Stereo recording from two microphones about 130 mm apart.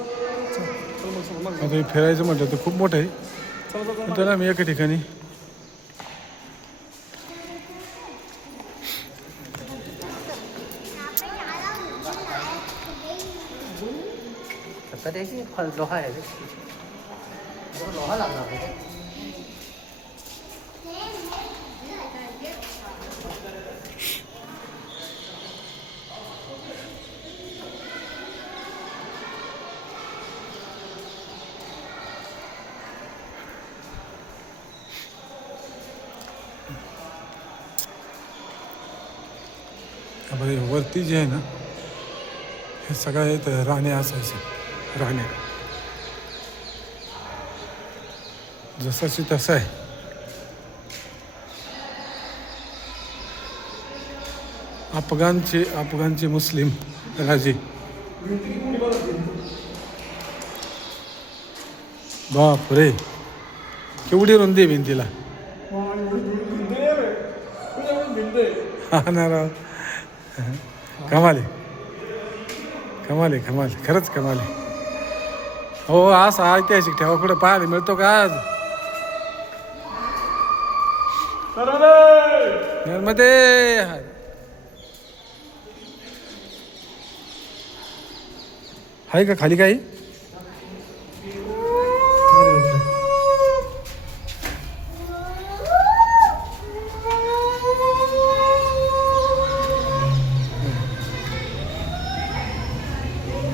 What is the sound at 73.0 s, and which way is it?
Speech, 20° left (ahead or behind).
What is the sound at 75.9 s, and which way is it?
Speech, 15° left (ahead or behind).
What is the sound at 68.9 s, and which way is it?
Speech, 20° left (ahead or behind).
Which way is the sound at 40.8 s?
5° right (ahead or behind).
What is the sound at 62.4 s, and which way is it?
Speech, 25° left (ahead or behind).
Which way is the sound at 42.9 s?
15° right (ahead or behind).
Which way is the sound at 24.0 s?
75° left (ahead or behind).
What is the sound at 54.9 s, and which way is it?
A man's voice, 15° left (ahead or behind).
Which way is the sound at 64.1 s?
15° left (ahead or behind).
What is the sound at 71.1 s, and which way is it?
Speech, 20° left (ahead or behind).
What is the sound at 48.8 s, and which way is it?
Speech, 15° left (ahead or behind).